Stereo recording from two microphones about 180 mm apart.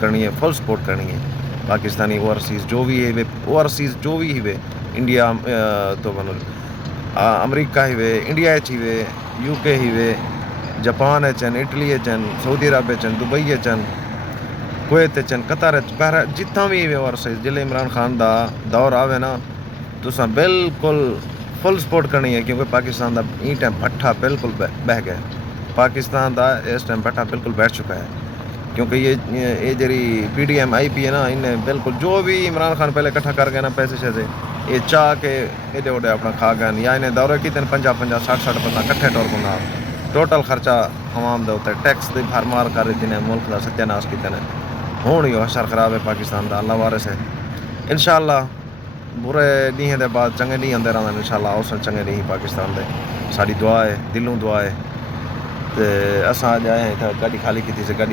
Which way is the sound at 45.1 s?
Centre (ahead or behind).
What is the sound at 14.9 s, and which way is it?
Speech, 5° right (ahead or behind).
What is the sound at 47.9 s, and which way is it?
Speech, 5° right (ahead or behind).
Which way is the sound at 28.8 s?
5° right (ahead or behind).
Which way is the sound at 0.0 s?
5° right (ahead or behind).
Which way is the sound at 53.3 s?
5° right (ahead or behind).